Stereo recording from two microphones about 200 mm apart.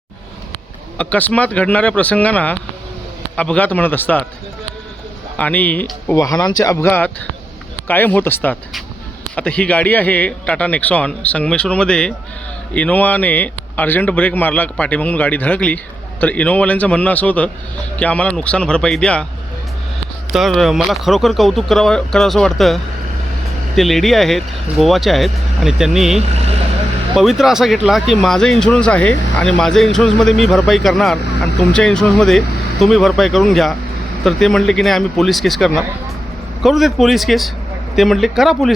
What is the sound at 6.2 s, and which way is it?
A man's voice, 20° left (ahead or behind).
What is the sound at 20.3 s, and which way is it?
Speech, centre (ahead or behind).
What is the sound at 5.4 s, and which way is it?
Speech, 10° left (ahead or behind).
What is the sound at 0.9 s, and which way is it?
Speech, 5° left (ahead or behind).